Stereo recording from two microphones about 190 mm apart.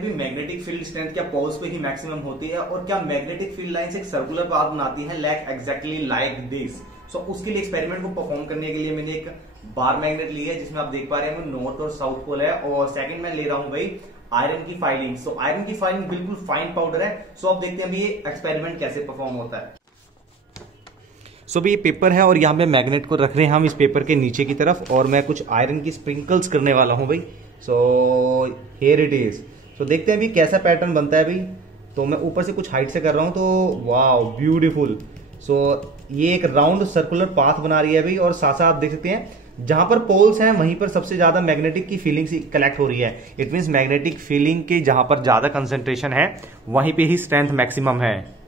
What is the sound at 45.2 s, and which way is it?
Speech, 10° right (ahead or behind).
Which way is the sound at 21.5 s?
40° right (ahead or behind).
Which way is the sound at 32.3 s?
45° right (ahead or behind).